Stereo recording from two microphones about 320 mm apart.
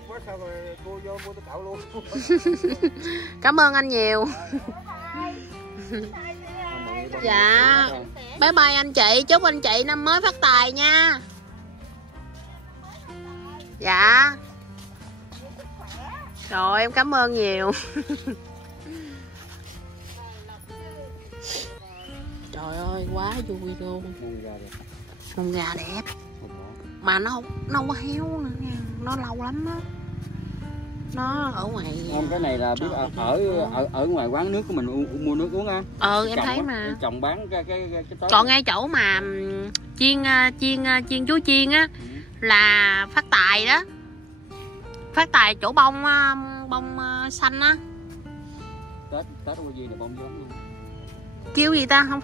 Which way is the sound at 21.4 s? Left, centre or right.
Right.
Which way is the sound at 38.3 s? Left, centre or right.
Centre.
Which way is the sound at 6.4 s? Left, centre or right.
Right.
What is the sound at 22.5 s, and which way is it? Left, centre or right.
Speech, centre.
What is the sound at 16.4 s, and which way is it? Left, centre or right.
A child's voice, centre.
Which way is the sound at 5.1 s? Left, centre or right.
Centre.